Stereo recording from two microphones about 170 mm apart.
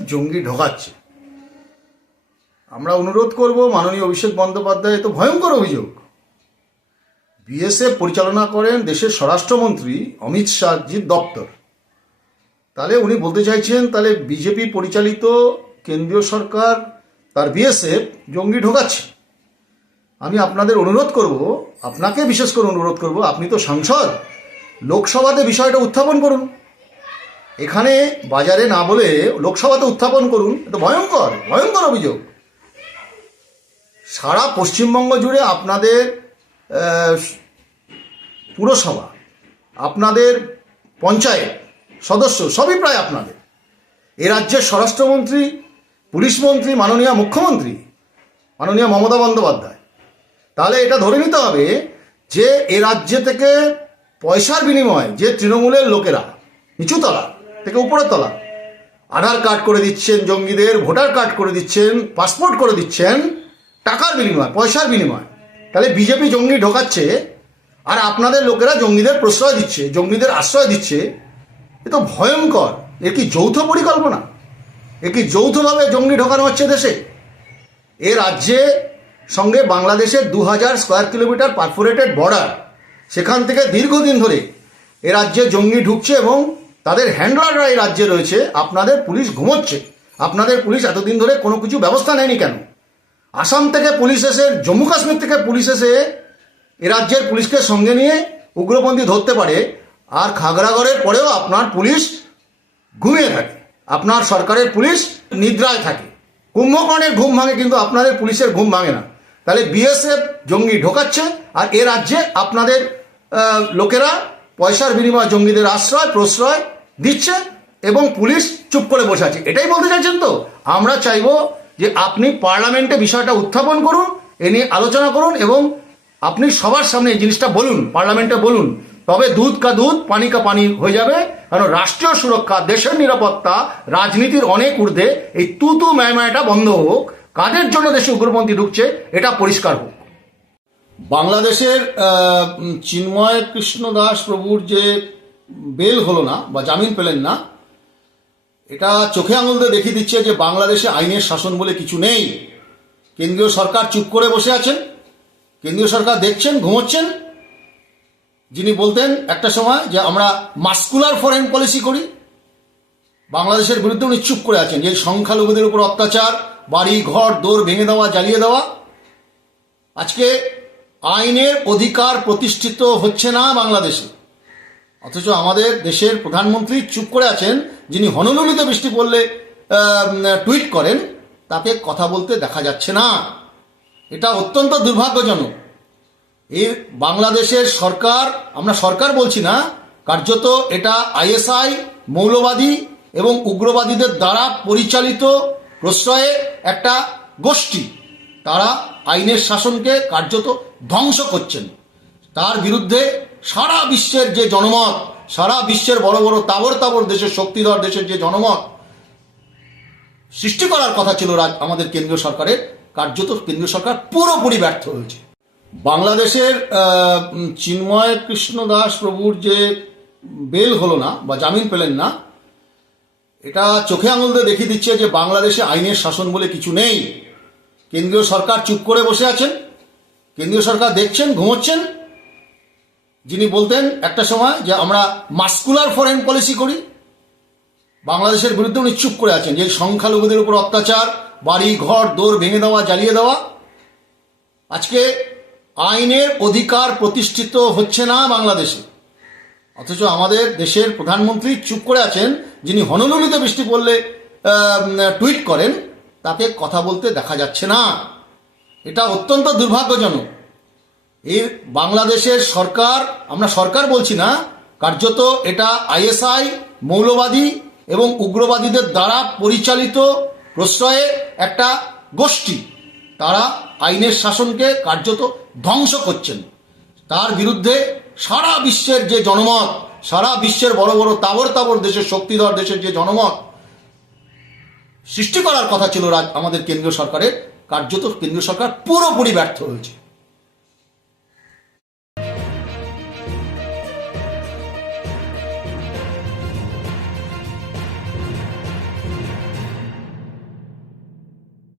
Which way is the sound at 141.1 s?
35° right (ahead or behind).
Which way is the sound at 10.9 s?
5° right (ahead or behind).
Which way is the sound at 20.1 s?
Centre (ahead or behind).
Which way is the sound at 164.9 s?
35° right (ahead or behind).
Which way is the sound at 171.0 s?
35° right (ahead or behind).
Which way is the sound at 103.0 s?
25° right (ahead or behind).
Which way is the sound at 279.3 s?
35° right (ahead or behind).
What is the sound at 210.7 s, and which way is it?
A man's voice, 40° right (ahead or behind).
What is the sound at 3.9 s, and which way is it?
A man's voice, 25° right (ahead or behind).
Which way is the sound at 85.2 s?
25° right (ahead or behind).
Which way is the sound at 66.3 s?
Centre (ahead or behind).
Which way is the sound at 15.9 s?
Centre (ahead or behind).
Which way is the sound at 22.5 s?
5° right (ahead or behind).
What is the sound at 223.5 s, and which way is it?
A man's voice, 35° right (ahead or behind).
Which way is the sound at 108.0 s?
25° right (ahead or behind).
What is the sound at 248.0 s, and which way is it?
Speech, 10° right (ahead or behind).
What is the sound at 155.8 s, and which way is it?
Speech, 35° right (ahead or behind).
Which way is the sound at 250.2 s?
35° right (ahead or behind).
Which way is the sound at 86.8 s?
25° right (ahead or behind).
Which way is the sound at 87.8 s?
5° right (ahead or behind).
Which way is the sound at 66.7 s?
20° right (ahead or behind).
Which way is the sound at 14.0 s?
25° right (ahead or behind).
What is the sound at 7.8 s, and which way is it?
Speech, 5° right (ahead or behind).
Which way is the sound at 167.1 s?
35° right (ahead or behind).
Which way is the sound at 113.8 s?
Centre (ahead or behind).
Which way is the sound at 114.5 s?
25° right (ahead or behind).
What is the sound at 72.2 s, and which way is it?
Speech, centre (ahead or behind).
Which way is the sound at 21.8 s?
Centre (ahead or behind).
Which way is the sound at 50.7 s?
Centre (ahead or behind).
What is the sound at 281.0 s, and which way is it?
A man's voice, 35° right (ahead or behind).